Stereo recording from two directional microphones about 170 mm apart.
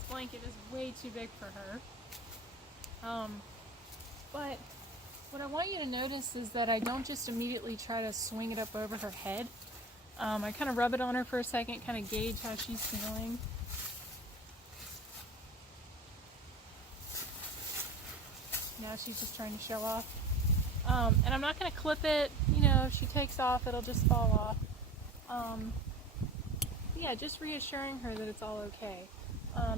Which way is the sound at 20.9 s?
Centre (ahead or behind).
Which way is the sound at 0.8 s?
5° left (ahead or behind).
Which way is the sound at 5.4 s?
20° right (ahead or behind).